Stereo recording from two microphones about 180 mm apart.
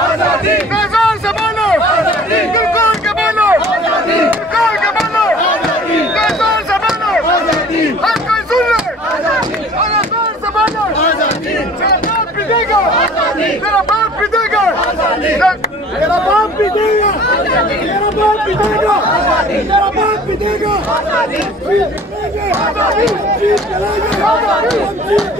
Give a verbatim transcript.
जोर से बोलो, दिल खोल के बोलो, दिल खोल के बोलो, जोर से बोलो, हर कोई सुन ले, अरे जोर से बोलो, तेरा बाप भी देगा, तेरा बाप भी देगा, तेरा बाप भी देगा, तेरा बाप भी देगा, तेरा बाप भी देगा,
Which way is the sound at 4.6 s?
Centre (ahead or behind).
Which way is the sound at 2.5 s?
15° left (ahead or behind).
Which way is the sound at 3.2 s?
5° right (ahead or behind).